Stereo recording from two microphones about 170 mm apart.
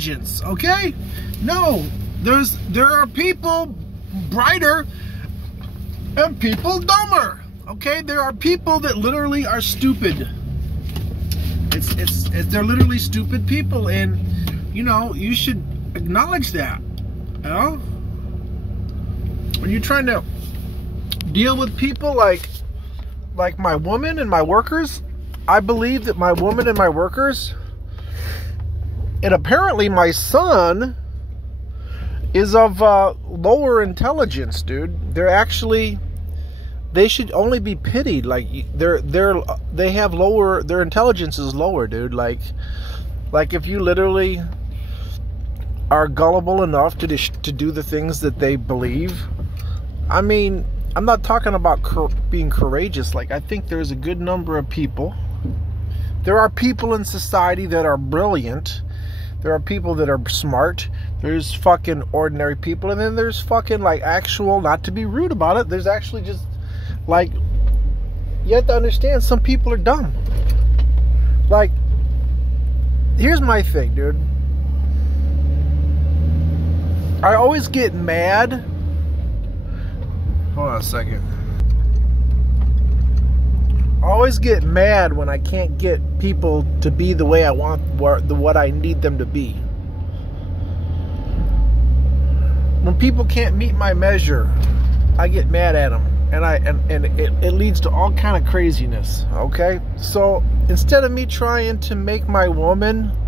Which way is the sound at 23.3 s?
10° left (ahead or behind).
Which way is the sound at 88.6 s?
40° right (ahead or behind).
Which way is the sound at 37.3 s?
20° right (ahead or behind).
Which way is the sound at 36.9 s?
40° right (ahead or behind).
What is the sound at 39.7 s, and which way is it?
Speech, 40° right (ahead or behind).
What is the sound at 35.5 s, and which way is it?
Speech, 20° right (ahead or behind).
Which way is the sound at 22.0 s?
5° left (ahead or behind).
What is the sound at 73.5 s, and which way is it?
Speech, 10° right (ahead or behind).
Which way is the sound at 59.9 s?
10° right (ahead or behind).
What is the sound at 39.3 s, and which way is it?
Speech, 20° right (ahead or behind).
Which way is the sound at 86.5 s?
40° right (ahead or behind).